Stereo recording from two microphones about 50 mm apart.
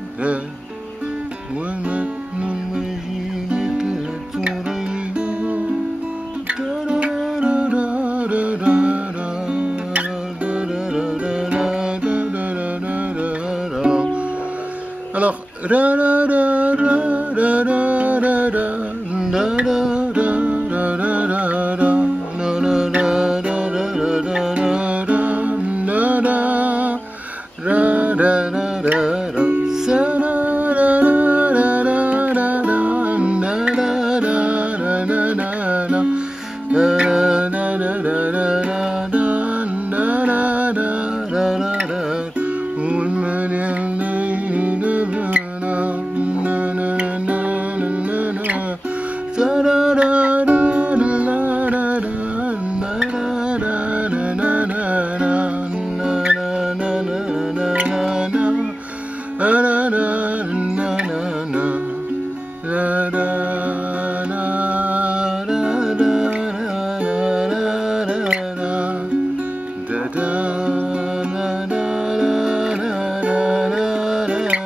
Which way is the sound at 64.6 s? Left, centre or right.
Right.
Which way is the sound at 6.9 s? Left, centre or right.
Right.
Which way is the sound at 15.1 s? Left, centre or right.
Right.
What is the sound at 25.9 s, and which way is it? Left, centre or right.
Music, right.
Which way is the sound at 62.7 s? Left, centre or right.
Right.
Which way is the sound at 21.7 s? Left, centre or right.
Right.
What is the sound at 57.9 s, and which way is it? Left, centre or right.
Music, centre.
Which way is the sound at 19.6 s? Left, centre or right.
Centre.